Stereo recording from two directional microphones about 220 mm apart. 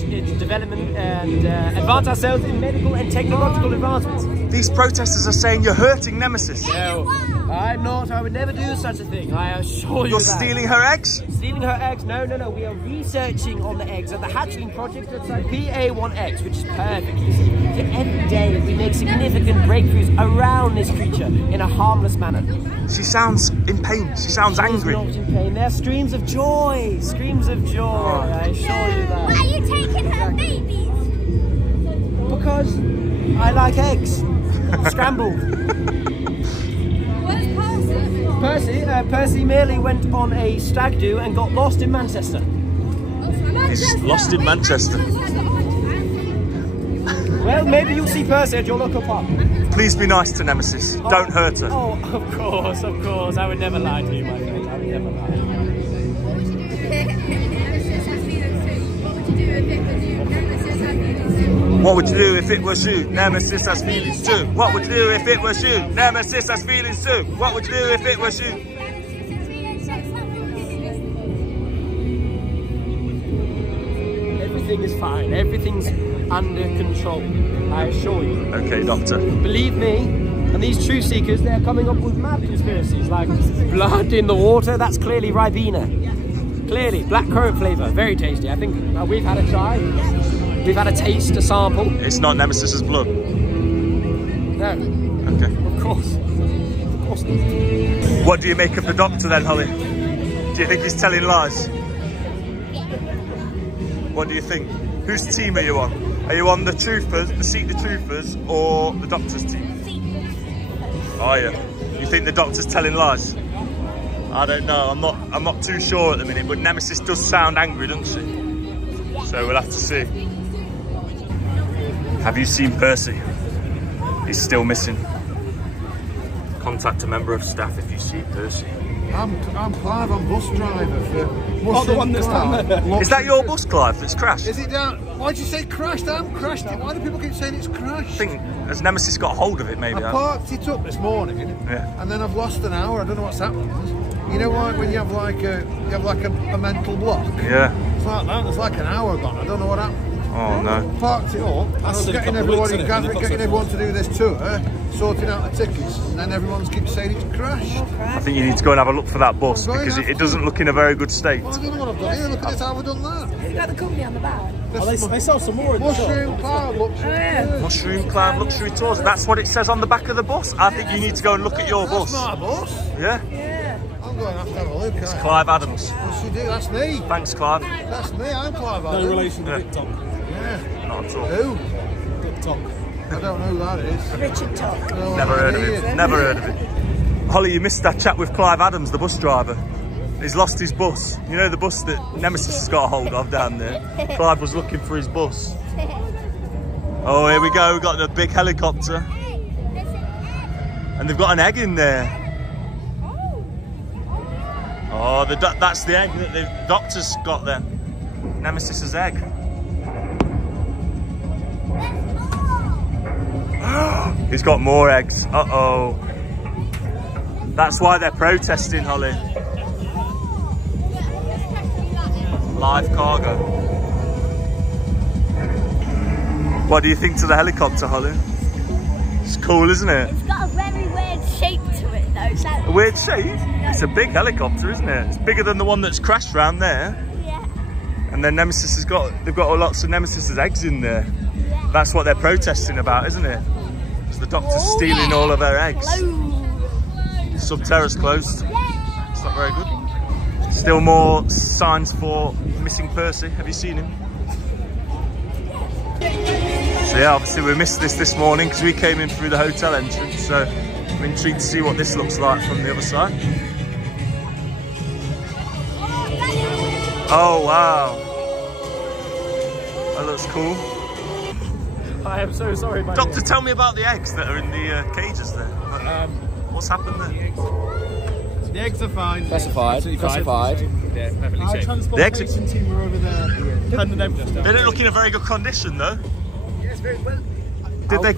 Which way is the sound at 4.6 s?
15° right (ahead or behind).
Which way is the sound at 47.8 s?
45° right (ahead or behind).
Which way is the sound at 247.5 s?
15° right (ahead or behind).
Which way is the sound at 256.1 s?
5° right (ahead or behind).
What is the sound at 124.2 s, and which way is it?
Speech, 10° right (ahead or behind).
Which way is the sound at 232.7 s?
10° right (ahead or behind).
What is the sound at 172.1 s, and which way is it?
Speech, centre (ahead or behind).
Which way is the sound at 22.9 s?
10° right (ahead or behind).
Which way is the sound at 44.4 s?
20° right (ahead or behind).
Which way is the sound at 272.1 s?
5° right (ahead or behind).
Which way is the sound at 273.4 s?
20° right (ahead or behind).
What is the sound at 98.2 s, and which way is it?
Speech, 10° right (ahead or behind).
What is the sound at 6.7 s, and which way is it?
Speech, 35° right (ahead or behind).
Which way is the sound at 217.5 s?
10° right (ahead or behind).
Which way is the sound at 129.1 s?
5° right (ahead or behind).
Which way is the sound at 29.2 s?
35° right (ahead or behind).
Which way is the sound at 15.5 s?
Centre (ahead or behind).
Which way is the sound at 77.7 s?
10° right (ahead or behind).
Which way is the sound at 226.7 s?
15° right (ahead or behind).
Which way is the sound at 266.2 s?
Centre (ahead or behind).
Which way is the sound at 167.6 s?
15° right (ahead or behind).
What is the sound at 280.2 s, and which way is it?
Speech, 20° right (ahead or behind).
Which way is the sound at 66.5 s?
10° right (ahead or behind).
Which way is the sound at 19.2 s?
Centre (ahead or behind).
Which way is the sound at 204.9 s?
15° right (ahead or behind).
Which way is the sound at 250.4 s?
10° right (ahead or behind).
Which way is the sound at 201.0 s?
20° right (ahead or behind).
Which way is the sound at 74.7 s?
15° left (ahead or behind).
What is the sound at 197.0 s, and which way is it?
Speech, 15° right (ahead or behind).